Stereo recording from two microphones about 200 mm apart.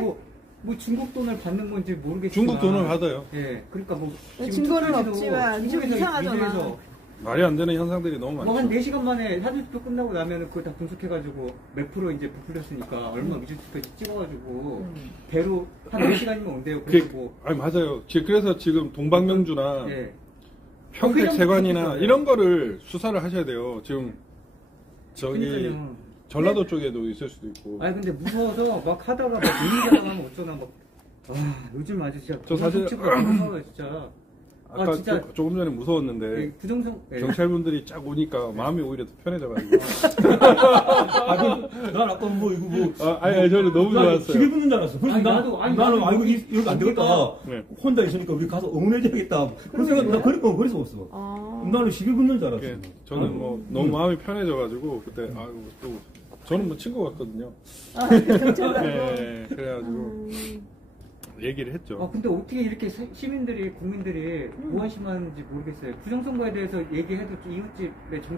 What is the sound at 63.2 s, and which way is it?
Speech, 70° right (ahead or behind).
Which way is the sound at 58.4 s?
20° right (ahead or behind).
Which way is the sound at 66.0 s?
70° right (ahead or behind).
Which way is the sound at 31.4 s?
70° right (ahead or behind).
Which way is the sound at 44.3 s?
25° right (ahead or behind).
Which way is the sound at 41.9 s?
25° right (ahead or behind).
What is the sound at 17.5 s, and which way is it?
A man's voice, 5° left (ahead or behind).